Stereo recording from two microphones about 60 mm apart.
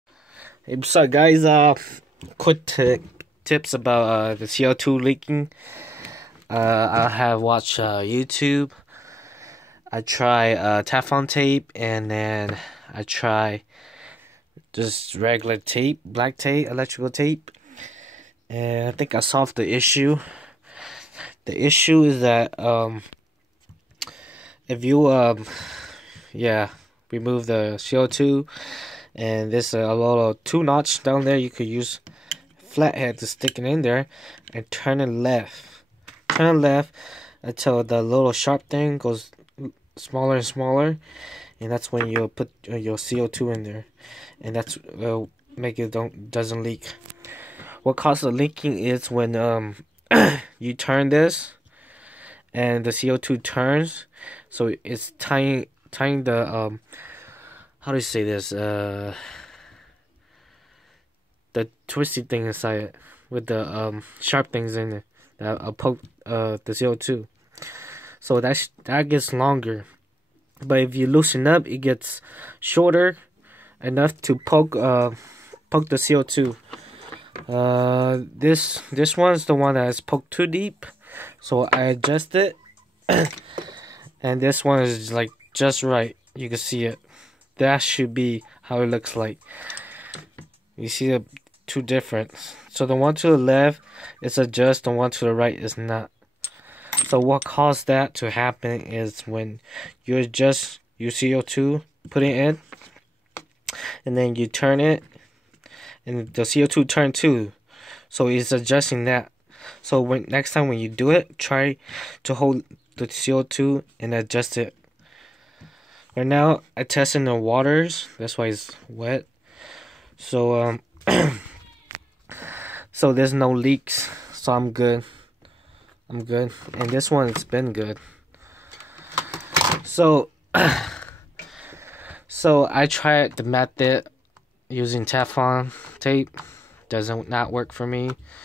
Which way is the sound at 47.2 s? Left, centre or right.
Right.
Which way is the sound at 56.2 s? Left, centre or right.
Right.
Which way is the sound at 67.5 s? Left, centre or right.
Right.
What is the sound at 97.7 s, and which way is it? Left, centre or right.
Speech, centre.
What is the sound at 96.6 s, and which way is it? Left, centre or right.
Coin, right.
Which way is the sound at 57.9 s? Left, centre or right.
Centre.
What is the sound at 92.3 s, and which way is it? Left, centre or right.
Speech, centre.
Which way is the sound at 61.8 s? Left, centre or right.
Right.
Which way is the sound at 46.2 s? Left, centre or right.
Centre.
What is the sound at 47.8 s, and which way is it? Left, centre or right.
Speech, right.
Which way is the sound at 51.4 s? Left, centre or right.
Right.